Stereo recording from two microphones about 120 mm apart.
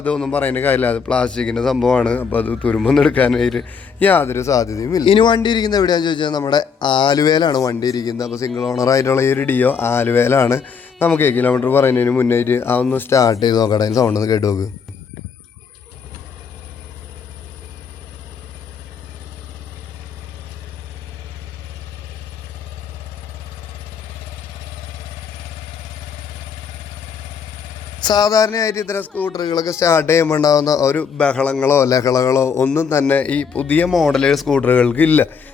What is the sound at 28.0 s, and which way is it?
A man's voice, 35° left (ahead or behind).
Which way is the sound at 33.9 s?
Centre (ahead or behind).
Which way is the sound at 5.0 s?
45° left (ahead or behind).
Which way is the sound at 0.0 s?
10° left (ahead or behind).